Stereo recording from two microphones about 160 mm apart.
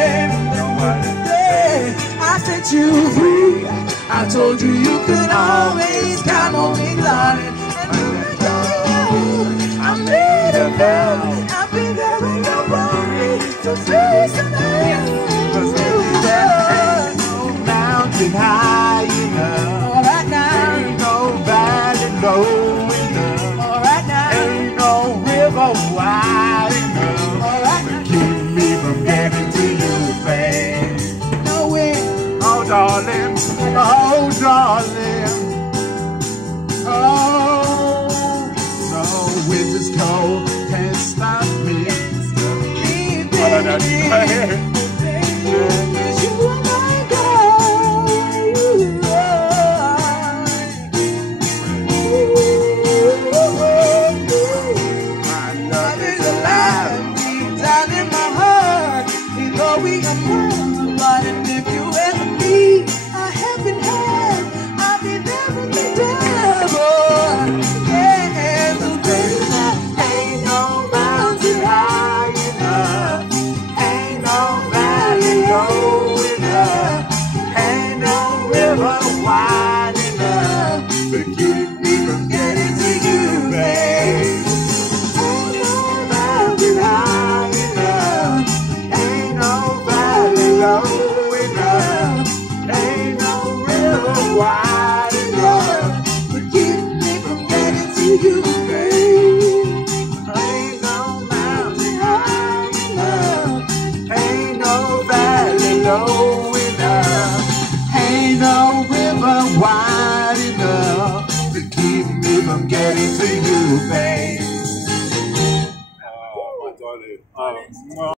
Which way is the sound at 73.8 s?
20° left (ahead or behind).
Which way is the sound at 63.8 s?
25° left (ahead or behind).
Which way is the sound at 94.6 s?
25° left (ahead or behind).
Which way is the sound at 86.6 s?
20° left (ahead or behind).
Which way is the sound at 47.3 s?
25° left (ahead or behind).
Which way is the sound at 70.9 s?
30° left (ahead or behind).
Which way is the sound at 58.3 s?
25° left (ahead or behind).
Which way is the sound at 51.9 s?
25° left (ahead or behind).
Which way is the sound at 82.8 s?
25° left (ahead or behind).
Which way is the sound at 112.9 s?
30° left (ahead or behind).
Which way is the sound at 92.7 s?
20° left (ahead or behind).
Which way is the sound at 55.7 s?
25° left (ahead or behind).